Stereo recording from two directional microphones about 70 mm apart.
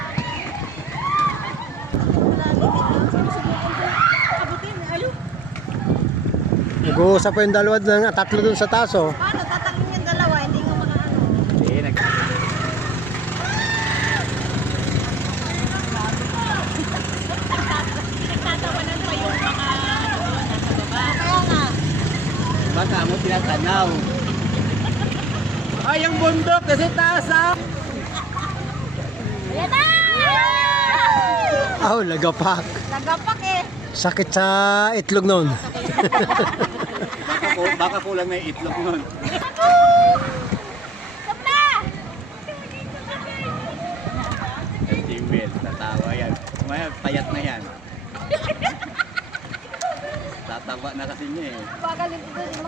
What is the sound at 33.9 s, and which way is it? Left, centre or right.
Speech, left.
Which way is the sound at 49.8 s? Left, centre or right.
Right.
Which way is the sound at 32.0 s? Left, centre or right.
Left.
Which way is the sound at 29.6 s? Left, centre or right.
Centre.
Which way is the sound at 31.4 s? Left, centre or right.
Centre.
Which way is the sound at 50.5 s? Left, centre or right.
Centre.